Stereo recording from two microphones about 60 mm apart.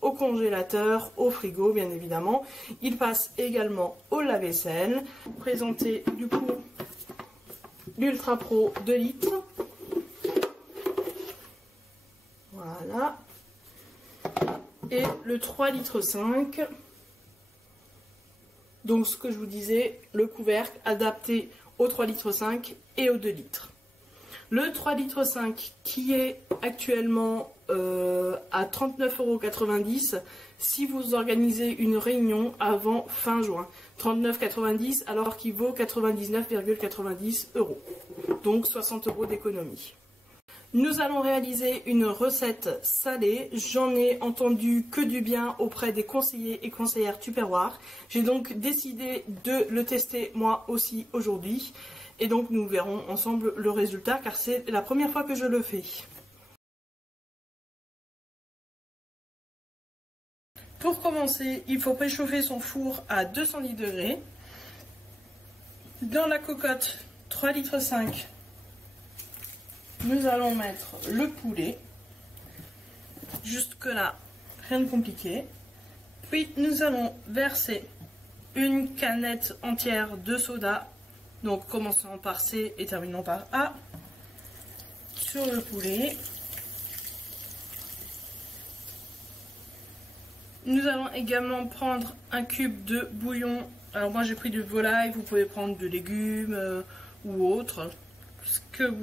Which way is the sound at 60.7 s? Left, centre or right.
Centre.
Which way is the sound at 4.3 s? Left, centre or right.
Centre.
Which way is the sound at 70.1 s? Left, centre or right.
Left.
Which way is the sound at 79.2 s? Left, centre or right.
Centre.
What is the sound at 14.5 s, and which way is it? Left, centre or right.
Speech, centre.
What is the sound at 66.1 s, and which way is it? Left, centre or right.
A woman's voice, centre.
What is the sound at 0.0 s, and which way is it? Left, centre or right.
Speech, centre.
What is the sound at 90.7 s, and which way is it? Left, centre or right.
A woman's voice, centre.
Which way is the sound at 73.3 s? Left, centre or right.
Centre.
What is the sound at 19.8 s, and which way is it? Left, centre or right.
Speech, centre.